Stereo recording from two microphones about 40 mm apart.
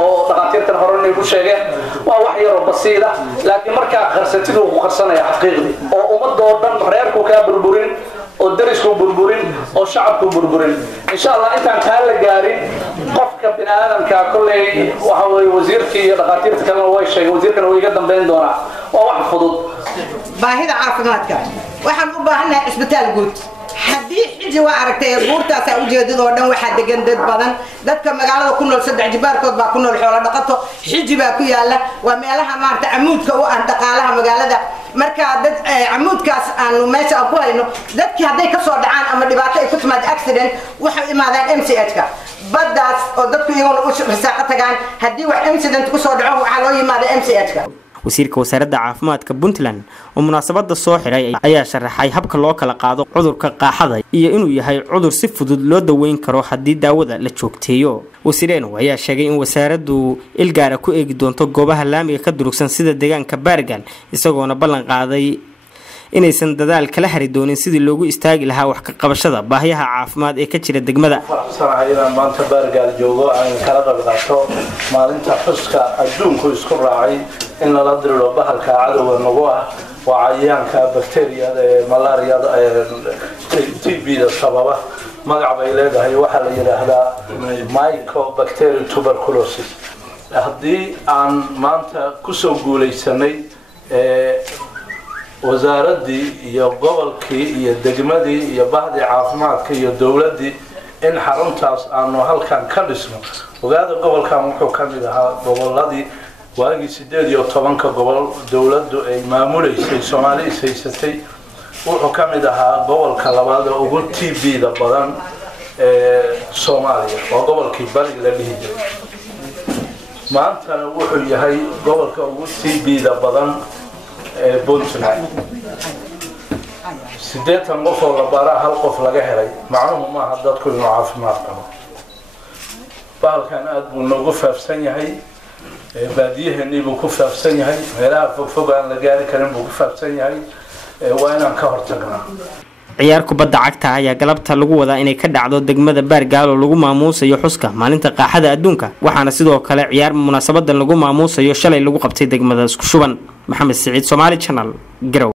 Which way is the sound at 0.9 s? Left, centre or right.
Centre.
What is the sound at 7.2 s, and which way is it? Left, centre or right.
Speech, centre.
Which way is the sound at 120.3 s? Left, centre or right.
Centre.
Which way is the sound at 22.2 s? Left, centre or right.
Centre.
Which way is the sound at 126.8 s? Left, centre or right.
Centre.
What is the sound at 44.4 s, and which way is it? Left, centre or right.
A woman's voice, centre.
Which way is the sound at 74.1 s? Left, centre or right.
Centre.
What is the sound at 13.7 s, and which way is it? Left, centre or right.
A woman's voice, centre.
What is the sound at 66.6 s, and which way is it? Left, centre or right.
Speech, centre.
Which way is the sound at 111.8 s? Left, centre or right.
Centre.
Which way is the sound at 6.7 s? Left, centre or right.
Centre.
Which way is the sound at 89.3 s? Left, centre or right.
Centre.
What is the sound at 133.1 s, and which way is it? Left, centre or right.
Speech, centre.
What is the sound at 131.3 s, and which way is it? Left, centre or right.
Speech, centre.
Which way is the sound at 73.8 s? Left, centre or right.
Centre.